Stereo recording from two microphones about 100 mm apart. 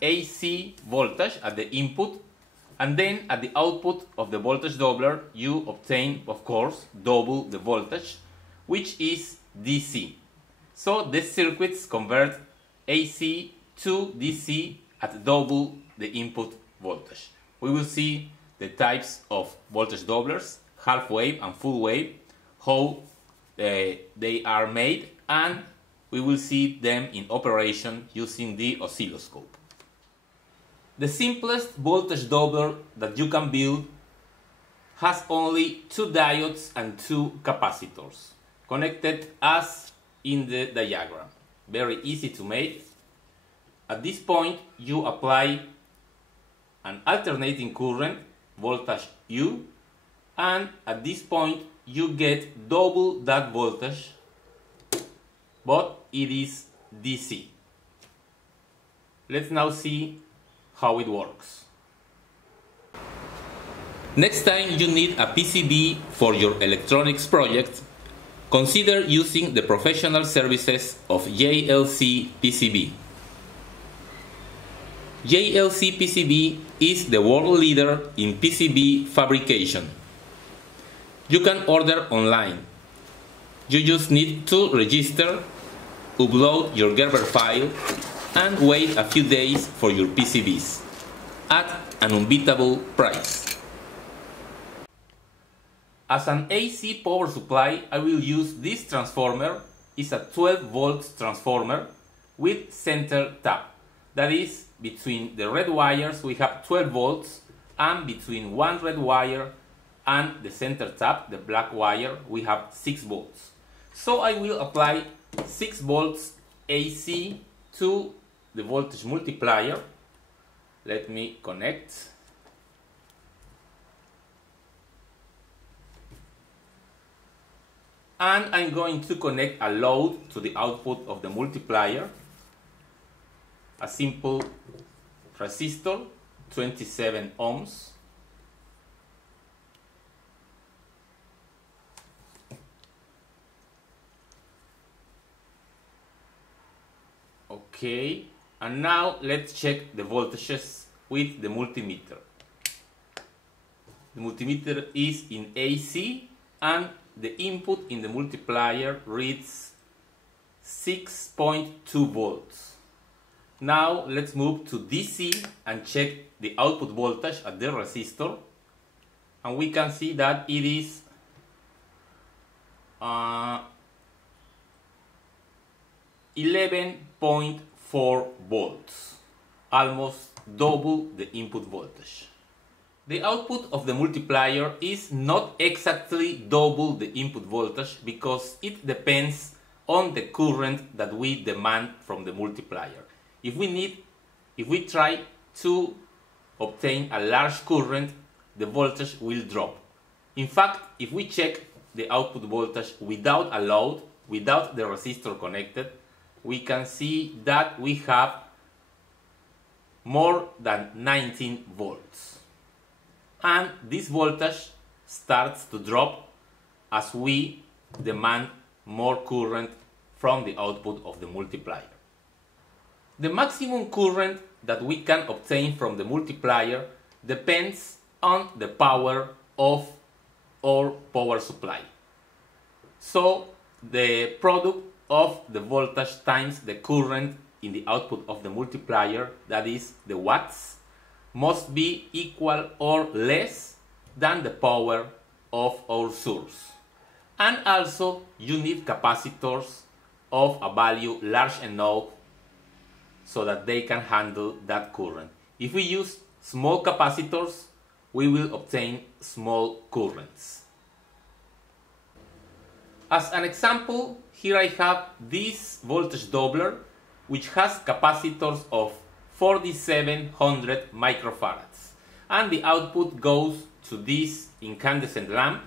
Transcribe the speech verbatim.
A C voltage at the input, and then at the output of the voltage doubler you obtain, of course, double the voltage, which is D C. So these circuits convert A C to D C at double the input voltage. We will see the types of voltage doublers, half wave and full wave, how uh, they are made, and we will see them in operation using the oscilloscope. The simplest voltage doubler that you can build has only two diodes and two capacitors connected as in the diagram. Very easy to make. At this point you apply an alternating current, voltage U, and at this point you get double that voltage, but it is D C. Let's now see how it works. Next time you need a P C B for your electronics project, consider using the professional services of J L C P C B. J L C P C B is the world leader in P C B fabrication. You can order online. You just need to register, upload your Gerber file, and wait a few days for your P C Bs at an unbeatable price. As an A C power supply, I will use this transformer. It's a twelve volts transformer with center tap. That is, between the red wires we have twelve volts, and between one red wire and the center tap, the black wire, we have six volts. So I will apply six volts A C to the voltage multiplier. Let me connect. And I'm going to connect a load to the output of the multiplier. A simple resistor, twenty-seven ohms. Okay, and now let's check the voltages with the multimeter. The multimeter is in A C and the input in the multiplier reads six point two volts. Now let's move to D C and check the output voltage at the resistor, and we can see that it is uh, eleven point four volts, almost double the input voltage. The output of the multiplier is not exactly double the input voltage because it depends on the current that we demand from the multiplier. If we need, if we try to obtain a large current, the voltage will drop. In fact, if we check the output voltage without a load, without the resistor connected, we can see that we have more than nineteen volts. And this voltage starts to drop as we demand more current from the output of the multiplier. The maximum current that we can obtain from the multiplier depends on the power of our power supply. So the product of the voltage times the current in the output of the multiplier, that is the watts, must be equal or less than the power of our source. And also you need capacitors of a value large enough so that they can handle that current. If we use small capacitors, we will obtain small currents. As an example, here I have this voltage doubler which has capacitors of forty-seven hundred microfarads, and the output goes to this incandescent lamp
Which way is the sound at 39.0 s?
5° right (ahead or behind).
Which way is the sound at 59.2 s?
5° right (ahead or behind).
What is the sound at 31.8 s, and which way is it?
Speech, 40° right (ahead or behind).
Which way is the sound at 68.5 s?
70° left (ahead or behind).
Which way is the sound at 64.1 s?
65° left (ahead or behind).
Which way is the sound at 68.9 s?
70° left (ahead or behind).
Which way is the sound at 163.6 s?
15° right (ahead or behind).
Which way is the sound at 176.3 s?
15° right (ahead or behind).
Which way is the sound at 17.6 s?
25° left (ahead or behind).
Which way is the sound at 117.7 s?
35° right (ahead or behind).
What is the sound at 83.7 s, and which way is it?
Speech, 85° left.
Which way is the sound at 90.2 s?
Centre (ahead or behind).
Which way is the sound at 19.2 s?
50° left (ahead or behind).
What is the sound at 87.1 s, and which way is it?
Speech, 90° left.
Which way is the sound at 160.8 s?
25° right (ahead or behind).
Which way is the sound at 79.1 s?
70° left (ahead or behind).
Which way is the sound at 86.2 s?
70° left (ahead or behind).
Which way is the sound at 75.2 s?
75° left (ahead or behind).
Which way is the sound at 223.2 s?
5° right (ahead or behind).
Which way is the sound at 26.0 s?
35° left (ahead or behind).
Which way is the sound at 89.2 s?
90° left.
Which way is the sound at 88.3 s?
70° left (ahead or behind).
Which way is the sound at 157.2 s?
10° right (ahead or behind).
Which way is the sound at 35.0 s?
5° right (ahead or behind).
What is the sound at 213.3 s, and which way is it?
Speech, 10° right (ahead or behind).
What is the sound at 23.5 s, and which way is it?
Speech, 35° left (ahead or behind).